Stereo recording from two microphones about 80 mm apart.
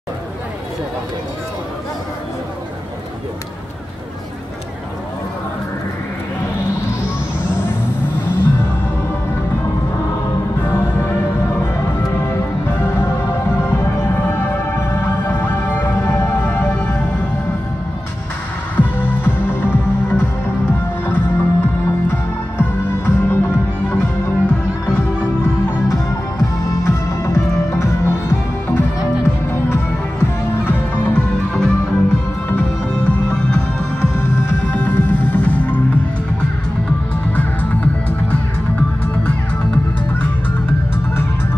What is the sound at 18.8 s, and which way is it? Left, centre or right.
Music, left.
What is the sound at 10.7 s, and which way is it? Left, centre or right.
Music, left.